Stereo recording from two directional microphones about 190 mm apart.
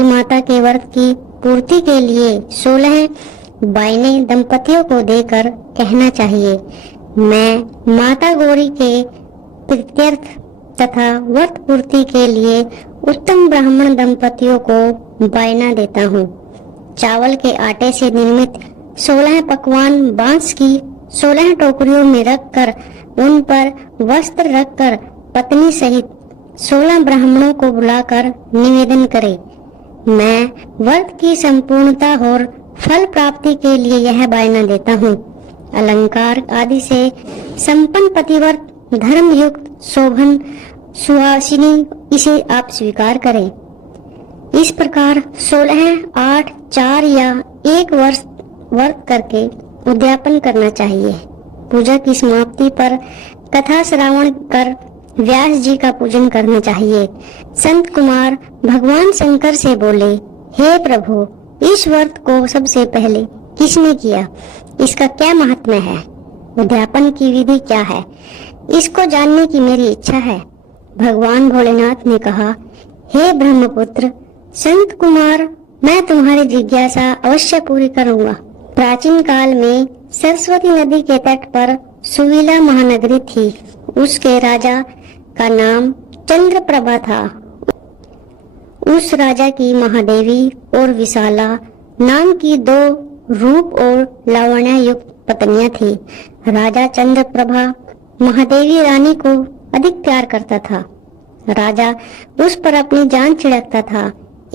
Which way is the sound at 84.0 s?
45° right (ahead or behind).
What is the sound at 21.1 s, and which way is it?
A woman's voice, 45° right (ahead or behind).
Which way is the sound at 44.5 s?
45° right (ahead or behind).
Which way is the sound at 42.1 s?
45° right (ahead or behind).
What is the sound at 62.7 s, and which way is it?
A woman's voice, 45° right (ahead or behind).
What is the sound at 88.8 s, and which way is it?
A woman's voice, 45° right (ahead or behind).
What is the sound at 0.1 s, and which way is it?
A woman's voice, 45° right (ahead or behind).